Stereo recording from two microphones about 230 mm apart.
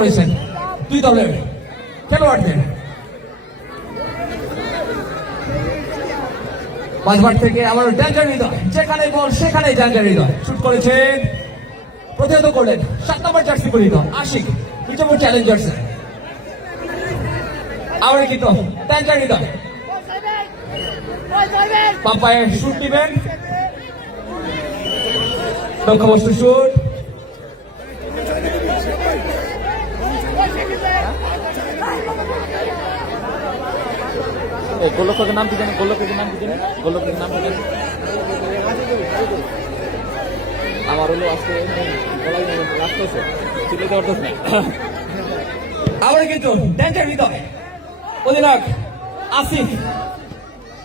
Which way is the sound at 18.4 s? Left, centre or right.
Centre.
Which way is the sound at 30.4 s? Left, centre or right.
Right.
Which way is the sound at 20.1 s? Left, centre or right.
Right.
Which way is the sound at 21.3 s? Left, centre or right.
Right.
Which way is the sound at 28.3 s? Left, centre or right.
Left.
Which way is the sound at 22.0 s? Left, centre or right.
Centre.